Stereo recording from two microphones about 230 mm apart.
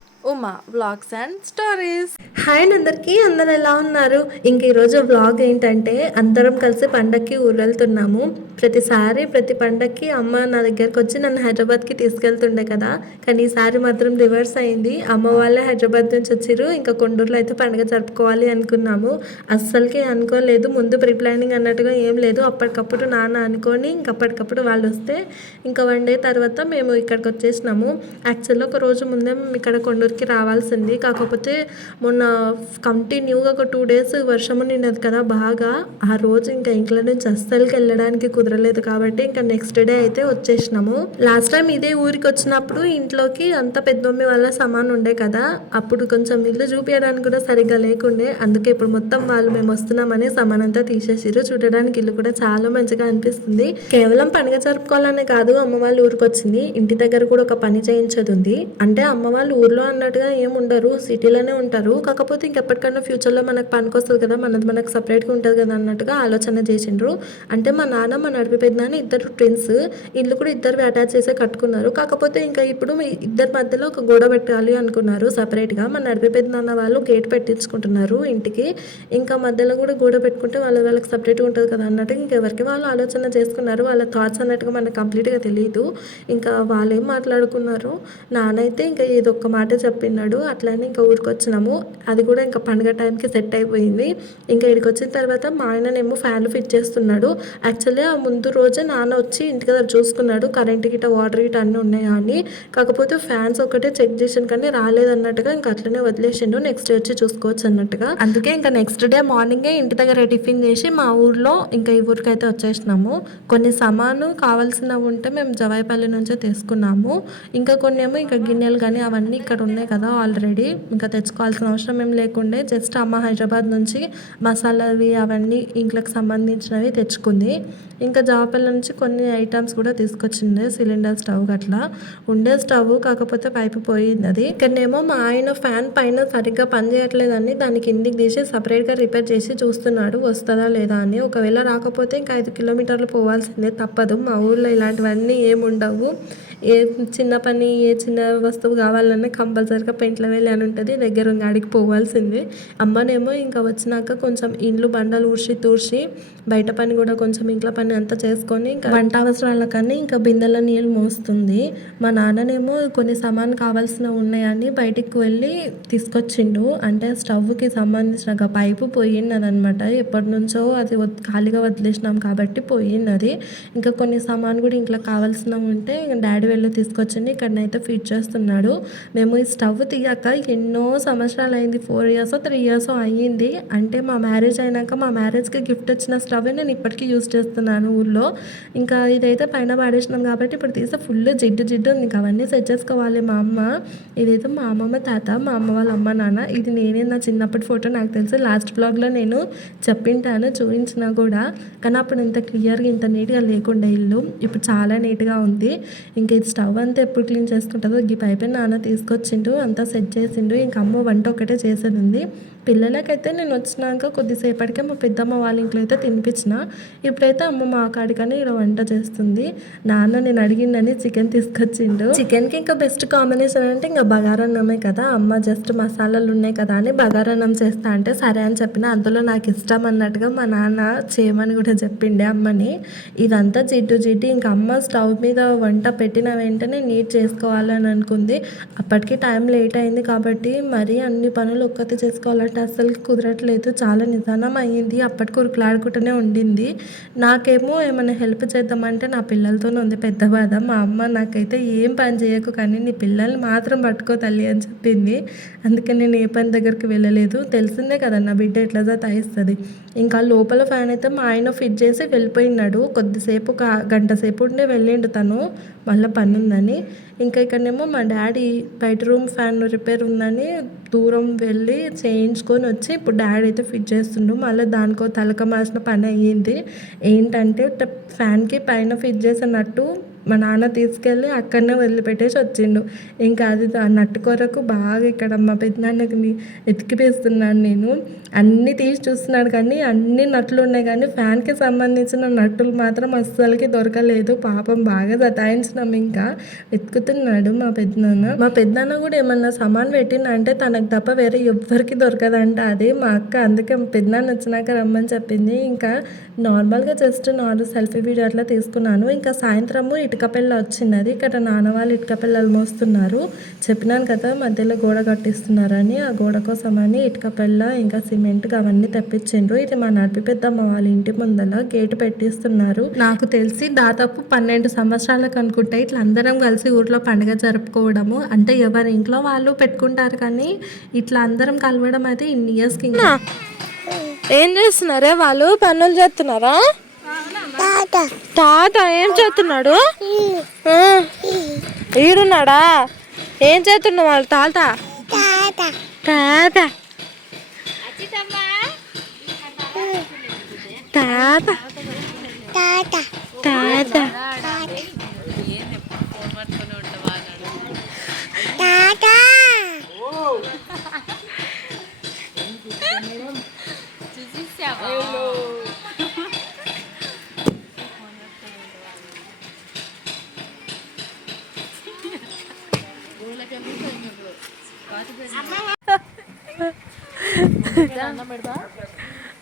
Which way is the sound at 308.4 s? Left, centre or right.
Left.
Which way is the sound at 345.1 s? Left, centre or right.
Right.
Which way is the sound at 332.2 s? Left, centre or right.
Left.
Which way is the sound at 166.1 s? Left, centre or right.
Left.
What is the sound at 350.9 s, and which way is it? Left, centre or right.
A woman's voice, centre.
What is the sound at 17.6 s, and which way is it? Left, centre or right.
A woman's voice, left.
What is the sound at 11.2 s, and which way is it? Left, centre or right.
A woman's voice, left.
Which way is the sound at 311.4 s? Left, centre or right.
Left.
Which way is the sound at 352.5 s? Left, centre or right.
Right.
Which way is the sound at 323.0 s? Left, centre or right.
Left.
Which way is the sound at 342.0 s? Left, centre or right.
Centre.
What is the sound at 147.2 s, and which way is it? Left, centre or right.
Speech, left.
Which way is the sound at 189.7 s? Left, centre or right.
Left.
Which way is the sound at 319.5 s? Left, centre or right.
Left.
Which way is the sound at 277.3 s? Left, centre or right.
Left.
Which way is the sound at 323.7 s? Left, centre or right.
Left.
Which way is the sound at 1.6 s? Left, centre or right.
Centre.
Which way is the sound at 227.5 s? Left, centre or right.
Left.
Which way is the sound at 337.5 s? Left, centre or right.
Centre.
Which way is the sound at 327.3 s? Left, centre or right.
Left.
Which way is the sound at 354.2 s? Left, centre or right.
Centre.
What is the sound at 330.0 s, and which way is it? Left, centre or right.
A woman's voice, left.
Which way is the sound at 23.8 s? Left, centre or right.
Left.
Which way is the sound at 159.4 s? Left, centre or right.
Left.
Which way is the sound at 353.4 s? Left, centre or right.
Centre.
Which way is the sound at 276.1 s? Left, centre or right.
Left.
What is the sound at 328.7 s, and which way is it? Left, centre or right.
Speech, left.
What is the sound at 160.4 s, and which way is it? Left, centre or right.
Speech, left.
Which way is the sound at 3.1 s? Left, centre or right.
Left.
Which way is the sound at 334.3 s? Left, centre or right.
Centre.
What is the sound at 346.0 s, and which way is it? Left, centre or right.
A child's voice, centre.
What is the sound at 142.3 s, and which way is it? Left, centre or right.
A woman's voice, left.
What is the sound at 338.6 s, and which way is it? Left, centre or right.
A child's voice, centre.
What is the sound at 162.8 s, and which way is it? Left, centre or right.
Speech, left.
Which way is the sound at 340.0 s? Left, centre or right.
Right.